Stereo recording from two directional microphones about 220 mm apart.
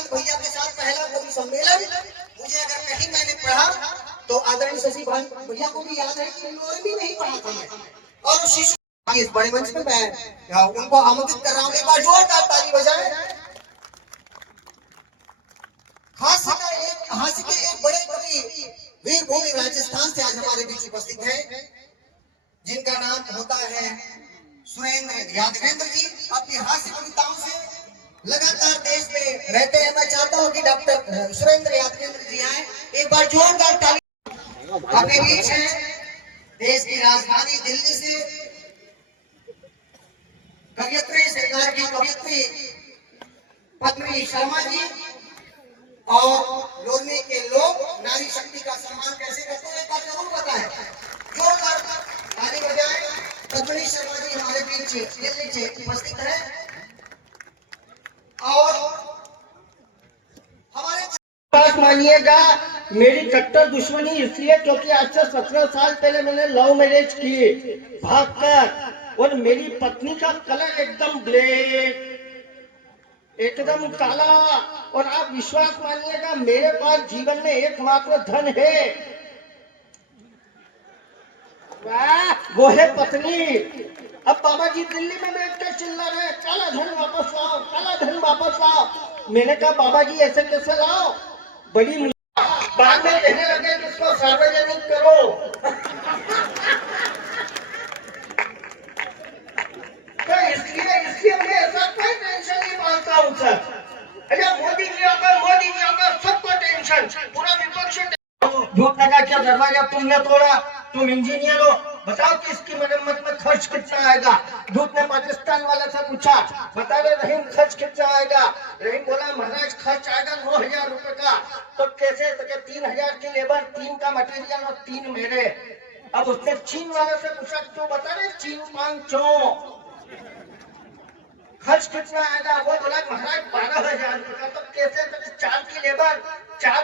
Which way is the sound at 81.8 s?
40° left (ahead or behind).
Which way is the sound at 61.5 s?
45° left (ahead or behind).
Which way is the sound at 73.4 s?
40° left (ahead or behind).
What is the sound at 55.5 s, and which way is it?
Music, 45° right (ahead or behind).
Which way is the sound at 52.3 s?
25° right (ahead or behind).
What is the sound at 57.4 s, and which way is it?
Run, 50° right (ahead or behind).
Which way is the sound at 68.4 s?
40° left (ahead or behind).